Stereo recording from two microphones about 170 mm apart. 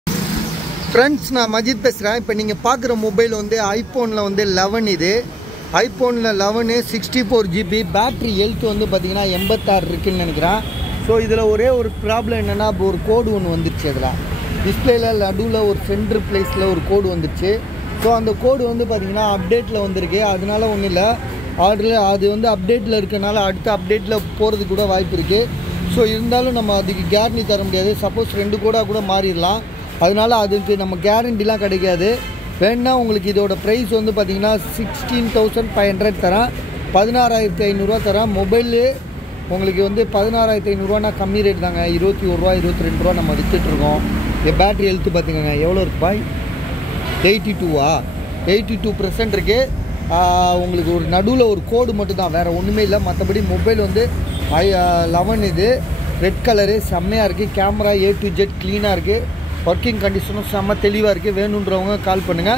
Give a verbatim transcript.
Friends, நான் மஜித் பேசுகிறேன். இப்போ நீங்கள் பார்க்குற மொபைல் வந்து ஐஃபோனில் வந்து லெவன். இது ஐஃபோனில் eleven sixty four GB battery health வந்து பார்த்திங்கன்னா எண்பத்தாறு இருக்குதுன்னு நினைக்கிறேன். ஸோ இதில் ஒரே ஒரு ப்ராப்ளம் என்னென்னா, இப்போ ஒரு கோடு ஒன்று வந்துடுச்சு. அதில் டிஸ்பிளேயில் நடுவில் ஒரு சென்ட்ரு பிளேஸில் ஒரு கோடு வந்துடுச்சு. ஸோ அந்த கோடு வந்து பார்த்திங்கன்னா அப்டேட்டில் வந்திருக்கு. அதனால ஒன்றும் இல்லை, ஆர்டரில் அது வந்து அப்டேட்டில் இருக்கனால அடுத்த அப்டேட்டில் போகிறதுக்கு கூட வாய்ப்பு இருக்குது. ஸோ இருந்தாலும் நம்ம அதுக்கு கேரண்டி தர முடியாது. சப்போஸ் ரெண்டு கோடாக கூட மாறிடலாம். அதனால் அதுக்கு நம்ம கேரண்டிலாம் கிடைக்காது. வேணுன்னா உங்களுக்கு இதோட ப்ரைஸ் வந்து பார்த்திங்கன்னா சிக்ஸ்டீன் தௌசண்ட் ஃபைவ் ஹண்ட்ரட் தரேன், பதினாறாயிரத்தி ஐநூறுரூவா தரேன். மொபைலு உங்களுக்கு வந்து பதினாறாயிரத்தி ஐநூறுரூவானா கம்மி ரேட் தாங்க. இருபத்தி ஒரு ரூபா இருபத்தி ரெண்டு ரூபா நம்ம விற்றுட்ருக்கோம். என் பேட்ரி ஹெல்த்து பார்த்துக்கோங்க எவ்வளோ இருக்கு பாய், எயிட்டி டூவா எயிட்டி டூ பர்சன்ட் இருக்குது. உங்களுக்கு ஒரு நடுவில் ஒரு கோடு மட்டும்தான், வேறு ஒன்றுமே இல்லை. மற்றபடி மொபைல் வந்து ஐ லெவன் இது ரெட் கலரு செம்மையாக இருக்குது. கேமரா ஏ டு ஜெட் க்ளீனாக இருக்குது. ஒர்க்கிங் கண்டிஷனும் செம்ம தெளிவாக இருக்குது. வேணுன்றவங்க கால் பண்ணுங்கள்.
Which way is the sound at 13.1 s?
50° left (ahead or behind).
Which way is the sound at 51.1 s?
60° left (ahead or behind).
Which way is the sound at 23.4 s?
30° left (ahead or behind).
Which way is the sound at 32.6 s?
65° left (ahead or behind).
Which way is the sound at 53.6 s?
85° left.